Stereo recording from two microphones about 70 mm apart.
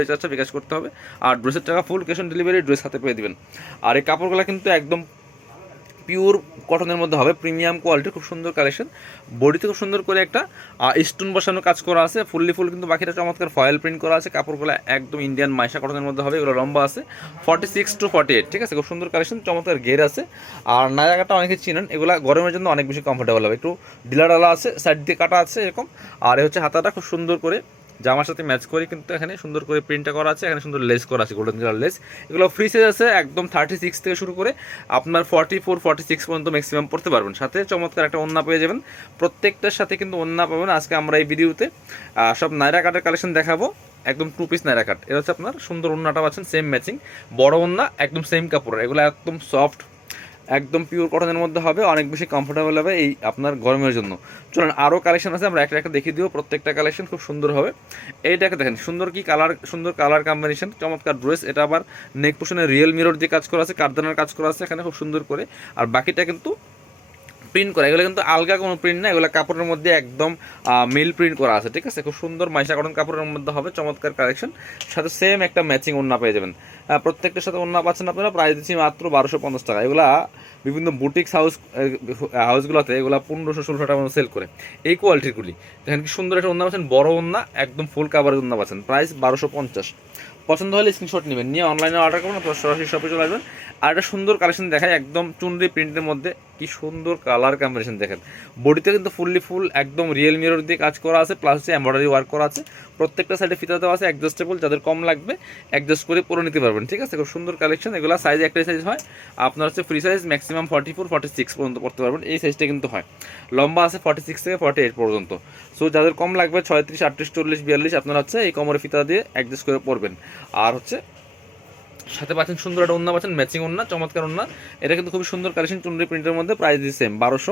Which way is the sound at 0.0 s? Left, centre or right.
Right.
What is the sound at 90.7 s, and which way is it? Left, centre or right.
Speech, right.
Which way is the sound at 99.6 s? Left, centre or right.
Right.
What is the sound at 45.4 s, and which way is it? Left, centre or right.
Speech, right.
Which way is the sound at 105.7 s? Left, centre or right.
Centre.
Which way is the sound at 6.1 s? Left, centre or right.
Right.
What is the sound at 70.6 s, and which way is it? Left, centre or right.
Speech, right.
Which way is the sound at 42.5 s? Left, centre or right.
Right.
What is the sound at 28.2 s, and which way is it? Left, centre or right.
Speech, right.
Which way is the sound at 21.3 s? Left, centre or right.
Right.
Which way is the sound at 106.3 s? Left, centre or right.
Right.